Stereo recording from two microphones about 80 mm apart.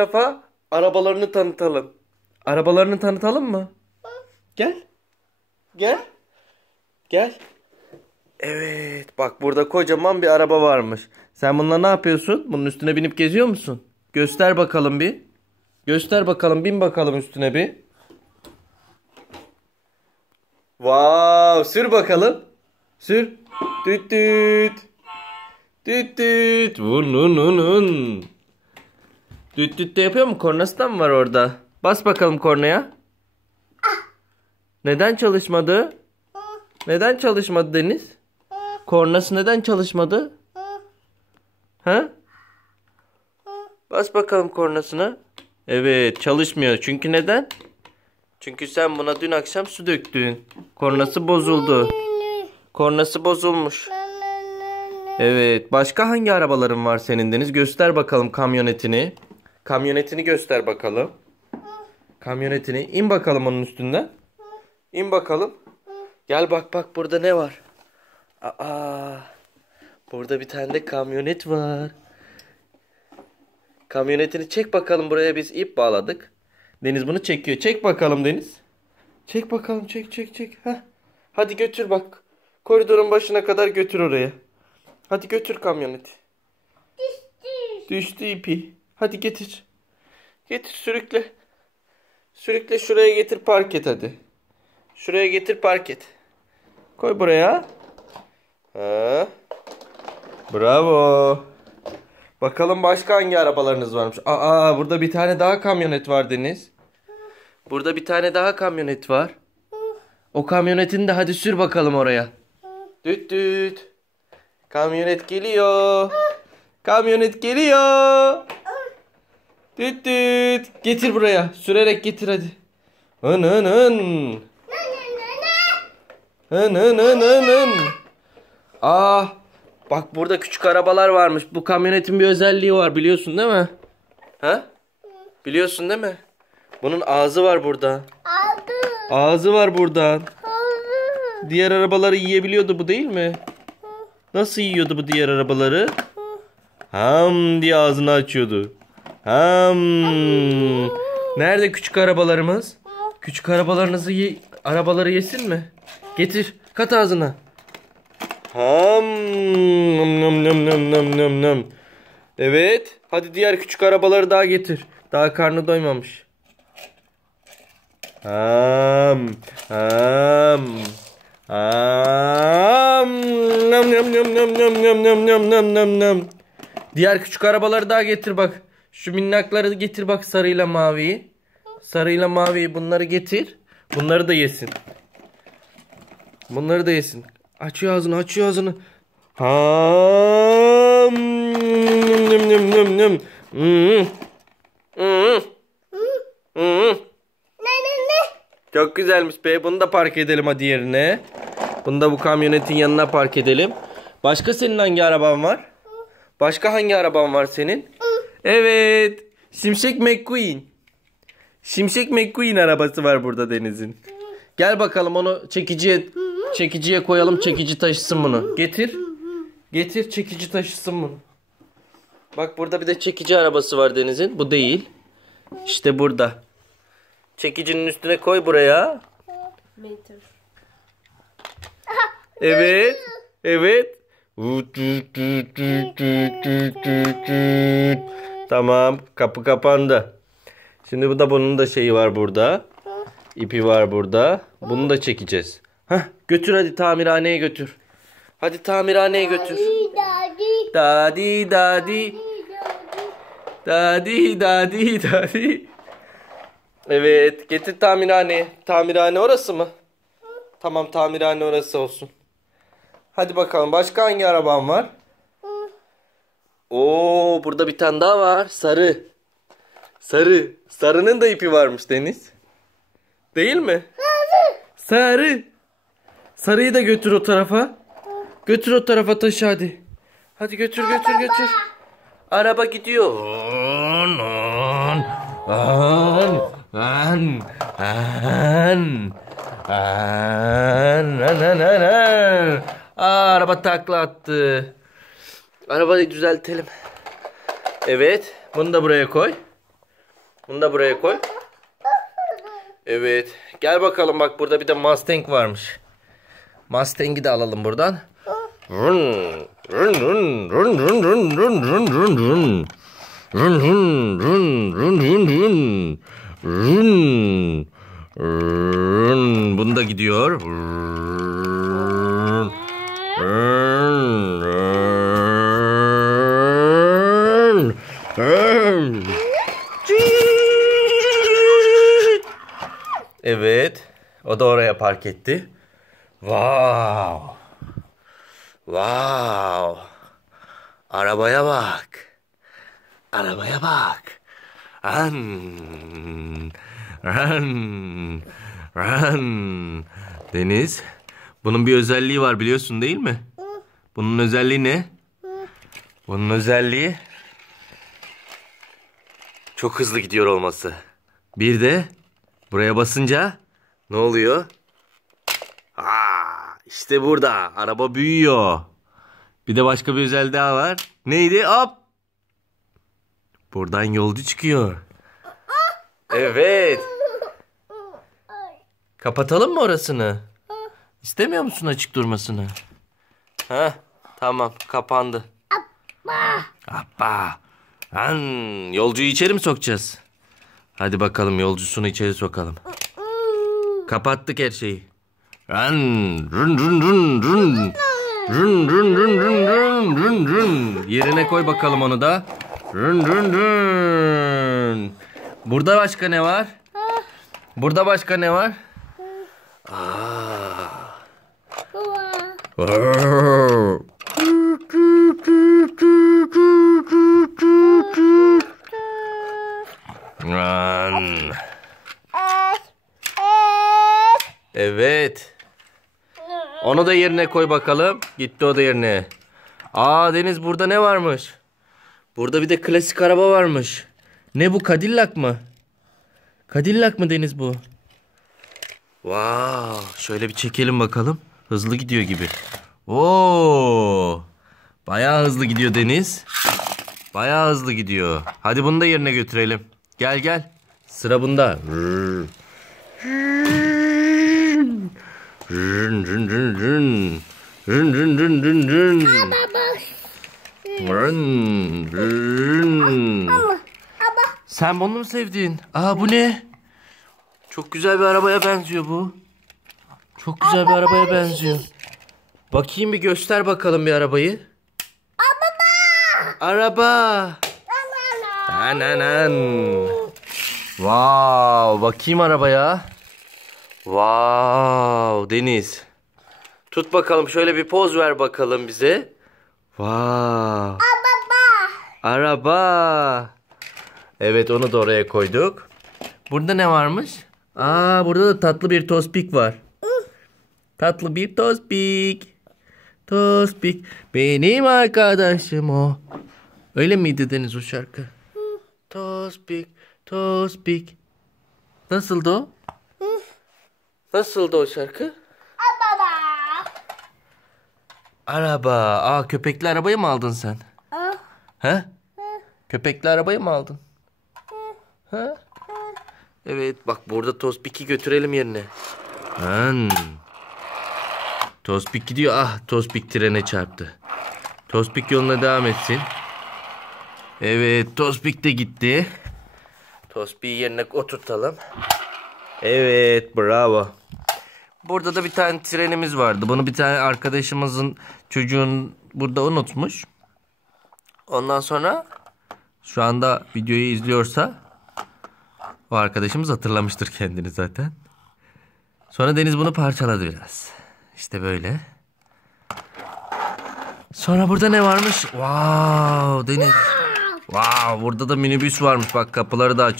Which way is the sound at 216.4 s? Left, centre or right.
Right.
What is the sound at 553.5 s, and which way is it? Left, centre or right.
Speech, right.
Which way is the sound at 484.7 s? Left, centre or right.
Centre.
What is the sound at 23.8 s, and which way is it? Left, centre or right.
Speech, right.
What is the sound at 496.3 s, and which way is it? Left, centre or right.
Speech, centre.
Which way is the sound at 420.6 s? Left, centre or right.
Right.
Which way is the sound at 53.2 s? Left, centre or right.
Right.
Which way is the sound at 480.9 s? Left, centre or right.
Right.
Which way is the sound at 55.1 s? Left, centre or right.
Right.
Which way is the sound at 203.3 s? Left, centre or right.
Right.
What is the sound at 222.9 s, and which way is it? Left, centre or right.
Speech, right.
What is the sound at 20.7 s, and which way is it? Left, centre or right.
Speech, right.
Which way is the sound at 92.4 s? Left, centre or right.
Right.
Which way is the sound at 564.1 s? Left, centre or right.
Centre.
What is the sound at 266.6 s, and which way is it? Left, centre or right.
Speech, right.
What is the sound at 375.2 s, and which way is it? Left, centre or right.
Laughter, left.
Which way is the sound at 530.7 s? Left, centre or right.
Right.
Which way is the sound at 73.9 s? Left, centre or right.
Centre.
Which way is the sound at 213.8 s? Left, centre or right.
Right.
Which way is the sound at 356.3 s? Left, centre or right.
Right.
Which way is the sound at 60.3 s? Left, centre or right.
Right.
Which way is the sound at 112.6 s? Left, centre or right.
Centre.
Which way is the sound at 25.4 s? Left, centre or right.
Right.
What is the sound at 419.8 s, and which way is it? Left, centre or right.
Dog, centre.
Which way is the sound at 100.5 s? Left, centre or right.
Centre.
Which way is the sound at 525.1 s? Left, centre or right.
Left.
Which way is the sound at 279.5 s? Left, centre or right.
Right.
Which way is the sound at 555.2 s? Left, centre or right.
Centre.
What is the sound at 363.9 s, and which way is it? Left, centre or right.
Speech, right.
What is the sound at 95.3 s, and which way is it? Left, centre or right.
Speech, centre.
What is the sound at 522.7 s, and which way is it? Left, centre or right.
Speech, left.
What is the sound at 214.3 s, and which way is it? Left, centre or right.
Speech, right.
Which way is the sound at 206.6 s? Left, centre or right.
Centre.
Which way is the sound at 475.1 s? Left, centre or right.
Right.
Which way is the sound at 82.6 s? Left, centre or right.
Right.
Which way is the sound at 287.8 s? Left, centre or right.
Centre.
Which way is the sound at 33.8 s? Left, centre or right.
Centre.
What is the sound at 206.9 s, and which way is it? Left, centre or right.
Speech, centre.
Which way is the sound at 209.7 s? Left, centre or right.
Right.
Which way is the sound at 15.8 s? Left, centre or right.
Right.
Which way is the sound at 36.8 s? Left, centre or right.
Right.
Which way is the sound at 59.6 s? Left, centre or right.
Right.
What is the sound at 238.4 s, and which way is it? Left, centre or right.
Speech, centre.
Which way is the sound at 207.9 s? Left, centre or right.
Right.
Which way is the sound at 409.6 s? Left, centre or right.
Centre.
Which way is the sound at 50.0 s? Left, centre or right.
Right.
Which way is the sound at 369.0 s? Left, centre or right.
Right.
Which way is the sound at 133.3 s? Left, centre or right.
Right.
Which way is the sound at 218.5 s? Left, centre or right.
Right.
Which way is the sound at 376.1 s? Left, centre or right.
Right.